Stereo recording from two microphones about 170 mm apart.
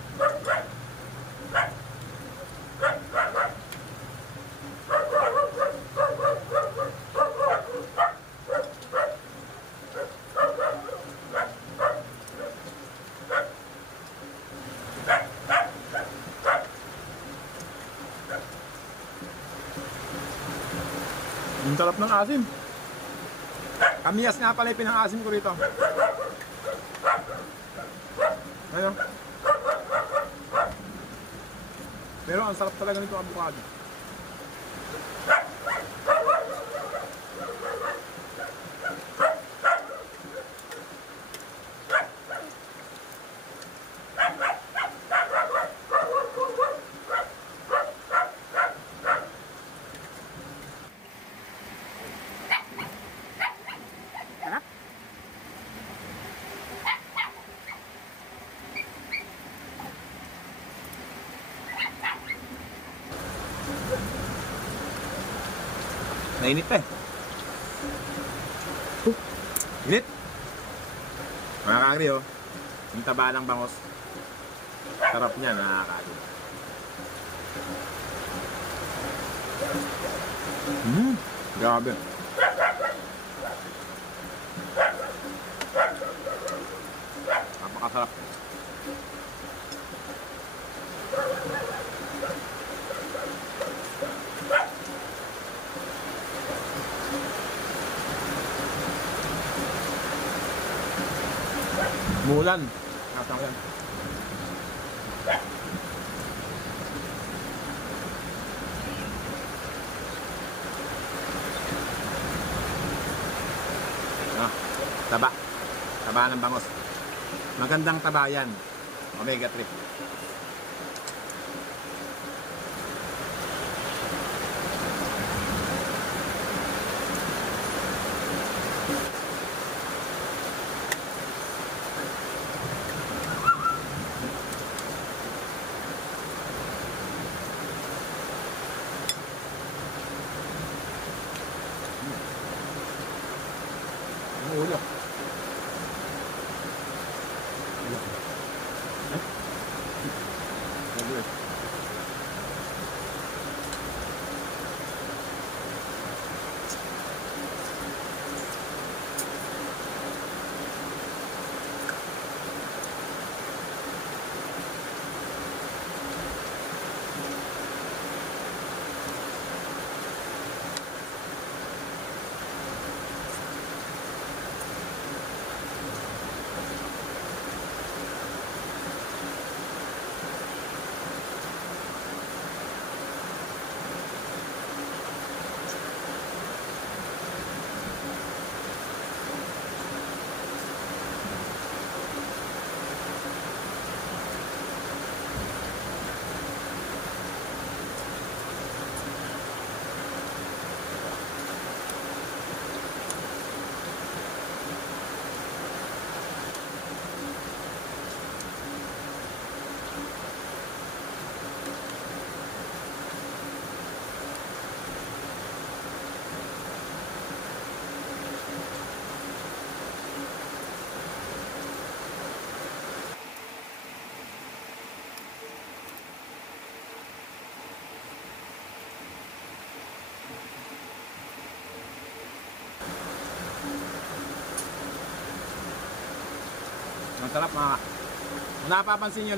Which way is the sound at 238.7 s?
20° right (ahead or behind).